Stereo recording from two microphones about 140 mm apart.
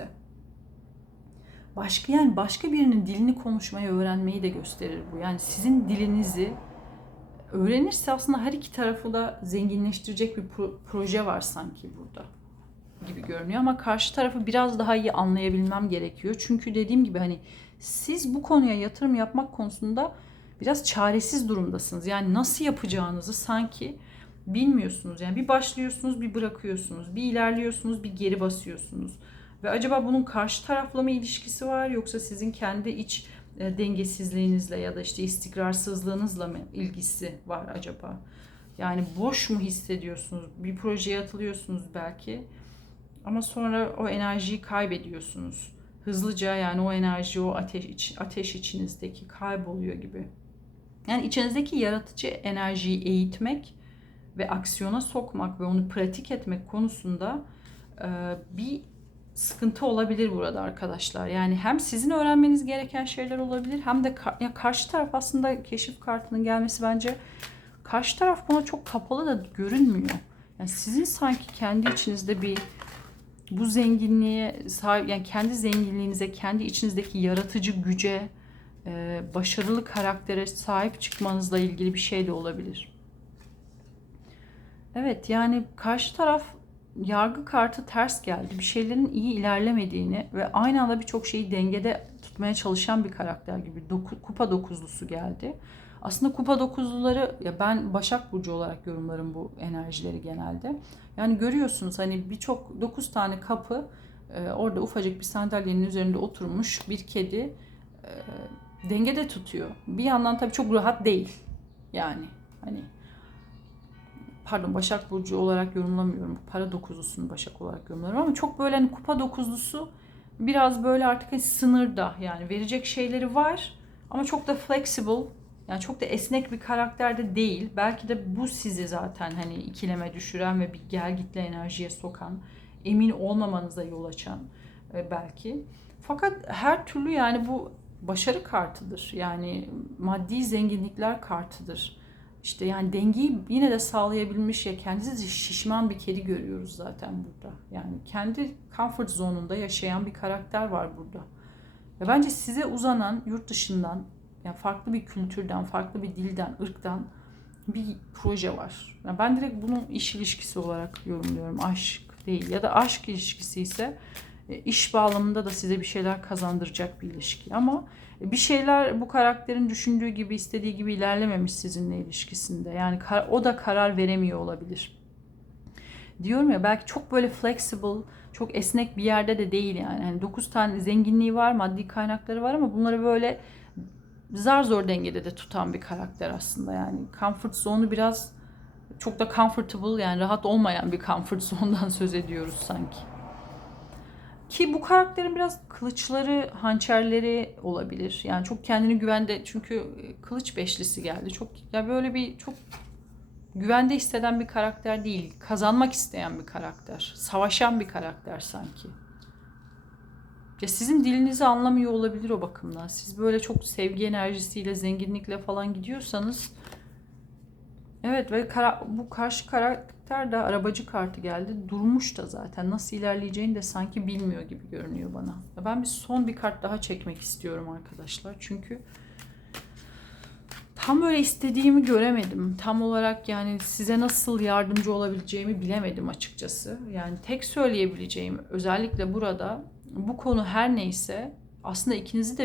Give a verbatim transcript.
Başka yani başka birinin dilini konuşmayı öğrenmeyi de gösterir bu. Yani sizin dilinizi öğrenirse aslında her iki tarafı da zenginleştirecek bir pro- proje var sanki burada gibi görünüyor. Ama karşı tarafı biraz daha iyi anlayabilmem gerekiyor. Çünkü dediğim gibi hani siz bu konuya yatırım yapmak konusunda biraz çaresiz durumdasınız. Yani nasıl yapacağınızı sanki bilmiyorsunuz. Yani bir başlıyorsunuz, bir bırakıyorsunuz, bir ilerliyorsunuz, bir geri basıyorsunuz. Ve acaba bunun karşı tarafla mı ilişkisi var, yoksa sizin kendi iç e, dengesizliğinizle ya da işte istikrarsızlığınızla mı ilgisi var acaba? Yani boş mu hissediyorsunuz? Bir projeye atılıyorsunuz belki ama sonra o enerjiyi kaybediyorsunuz. Hızlıca yani o enerji, o ateş, ateş içinizdeki kayboluyor gibi. Yani içinizdeki yaratıcı enerjiyi eğitmek ve aksiyona sokmak ve onu pratik etmek konusunda e, bir sıkıntı olabilir burada arkadaşlar. Yani hem sizin öğrenmeniz gereken şeyler olabilir, hem de ka- ya karşı taraf, aslında keşif kartının gelmesi bence karşı taraf buna çok kapalı da görünmüyor. Yani sizin sanki kendi içinizde bir bu zenginliğe sahip, yani kendi zenginliğinize, kendi içinizdeki yaratıcı güce, e, başarılı karaktere sahip çıkmanızla ilgili bir şey de olabilir. Evet, yani karşı taraf yargı kartı ters geldi. Bir şeylerin iyi ilerlemediğini ve aynı anda birçok şeyi dengede tutmaya çalışan bir karakter gibi. Doku, kupa dokuzlusu geldi. Aslında kupa dokuzluları, ya ben Başak Burcu olarak yorumlarım bu enerjileri genelde. Yani görüyorsunuz hani birçok dokuz tane kapı, e, orada ufacık bir sandalyenin üzerinde oturmuş bir kedi e, dengede tutuyor. Bir yandan tabii çok rahat değil. Yani hani pardon Başak Burcu olarak yorumlamıyorum. Para dokuzlusunu Başak olarak yorumluyorum ama çok böyle hani kupa dokuzlusu biraz böyle artık hani sınırda, yani verecek şeyleri var ama çok da flexible, yani çok da esnek bir karakterde değil. Belki de bu sizi zaten hani ikileme düşüren ve bir gelgitli enerjiye sokan, emin olmamanıza yol açan belki. Fakat her türlü yani bu başarı kartıdır. Yani maddi zenginlikler kartıdır. İşte yani dengeyi yine de sağlayabilmiş, ya kendisi şişman bir kedi görüyoruz zaten burada. Yani kendi comfort zone'unda yaşayan bir karakter var burada. Ve bence size uzanan yurt dışından, yani farklı bir kültürden, farklı bir dilden, ırktan bir proje var. Yani ben direkt bunu iş ilişkisi olarak yorumluyorum. Aşk değil, ya da aşk ilişkisi ise iş bağlamında da size bir şeyler kazandıracak bir ilişki. Ama bir şeyler bu karakterin düşündüğü gibi, istediği gibi ilerlememiş sizinle ilişkisinde. Yani o da karar veremiyor olabilir. Diyorum ya, belki çok böyle flexible, çok esnek bir yerde de değil yani. Yani dokuz tane zenginliği var, maddi kaynakları var ama bunları böyle zar zor dengede de tutan bir karakter aslında. Yani comfort zone'u biraz çok da comfortable, yani rahat olmayan bir comfort zone'dan söz ediyoruz sanki. Ki bu karakterin biraz kılıçları, hançerleri olabilir. Yani çok kendini güvende, çünkü kılıç beşlisi geldi. Çok ya böyle bir çok güvende hisseden bir karakter değil. Kazanmak isteyen bir karakter. Savaşan bir karakter sanki. Ya sizin dilinizi anlamıyor olabilir o bakımdan. Siz böyle çok sevgi enerjisiyle, zenginlikle falan gidiyorsanız, evet, ve kara, bu karşı karakter de arabacı kartı geldi. Durmuş da zaten. Nasıl ilerleyeceğini de sanki bilmiyor gibi görünüyor bana. Ben bir son bir kart daha çekmek istiyorum arkadaşlar. Çünkü tam böyle istediğimi göremedim. Tam olarak yani size nasıl yardımcı olabileceğimi bilemedim açıkçası. Yani tek söyleyebileceğim özellikle burada, bu konu her neyse aslında ikinizi de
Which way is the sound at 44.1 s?
5° left (ahead or behind).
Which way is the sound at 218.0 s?
10° left (ahead or behind).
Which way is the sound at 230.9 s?
15° left (ahead or behind).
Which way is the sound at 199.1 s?
Centre (ahead or behind).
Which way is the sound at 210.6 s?
Centre (ahead or behind).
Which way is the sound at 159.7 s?
5° left (ahead or behind).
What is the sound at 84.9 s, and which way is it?
A woman's voice, 10° left (ahead or behind).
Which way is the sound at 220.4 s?
15° left (ahead or behind).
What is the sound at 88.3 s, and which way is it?
Speech, 15° left (ahead or behind).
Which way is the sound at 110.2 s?
25° right (ahead or behind).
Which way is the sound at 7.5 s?
10° right (ahead or behind).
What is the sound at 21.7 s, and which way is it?
Speech, 10° left (ahead or behind).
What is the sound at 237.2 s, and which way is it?
A woman's voice, 5° left (ahead or behind).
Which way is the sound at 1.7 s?
20° right (ahead or behind).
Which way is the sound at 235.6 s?
15° left (ahead or behind).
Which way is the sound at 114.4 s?
20° right (ahead or behind).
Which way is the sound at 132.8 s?
10° left (ahead or behind).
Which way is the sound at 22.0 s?
Centre (ahead or behind).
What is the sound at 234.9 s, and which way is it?
Speech, 30° left (ahead or behind).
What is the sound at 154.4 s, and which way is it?
A woman's voice, 20° right (ahead or behind).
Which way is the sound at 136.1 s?
Centre (ahead or behind).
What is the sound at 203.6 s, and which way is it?
A woman's voice, 5° right (ahead or behind).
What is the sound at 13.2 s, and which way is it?
Speech, 10° right (ahead or behind).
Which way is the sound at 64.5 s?
15° left (ahead or behind).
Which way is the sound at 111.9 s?
20° right (ahead or behind).